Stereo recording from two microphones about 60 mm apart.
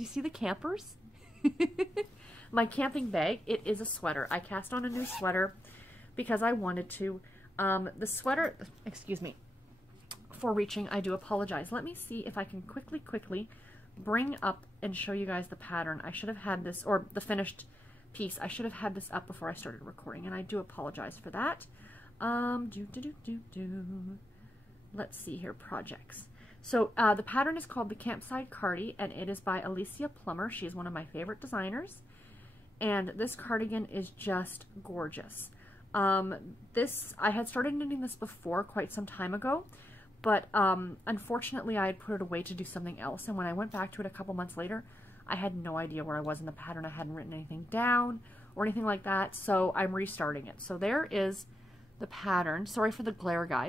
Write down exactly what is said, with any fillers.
You see the campers? My camping bag, it is a sweater. I cast on a new sweater because I wanted to. Um, the sweater, excuse me, for reaching, I do apologize. Let me see if I can quickly, quickly bring up and show you guys the pattern. I should have had this, or the finished piece. I should have had this up before I started recording, and I do apologize for that. Um, do, do, do, do, do. Let's see here, projects. So uh, the pattern is called the Campside Cardi, and it is by Alicia Plummer. She is one of my favorite designers, and this cardigan is just gorgeous. Um, this, I had started knitting this before quite some time ago, but um, unfortunately I had put it away to do something else, and when I went back to it a couple months later, I had no idea where I was in the pattern. I hadn't written anything down or anything like that, so I'm restarting it. So there is the pattern. Sorry for the glare, guys.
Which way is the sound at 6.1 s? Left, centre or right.
Left.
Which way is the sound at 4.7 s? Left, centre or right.
Left.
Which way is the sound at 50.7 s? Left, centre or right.
Centre.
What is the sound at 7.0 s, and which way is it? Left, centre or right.
Speech, left.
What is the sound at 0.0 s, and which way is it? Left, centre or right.
A woman's voice, centre.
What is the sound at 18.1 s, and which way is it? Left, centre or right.
A woman's voice, left.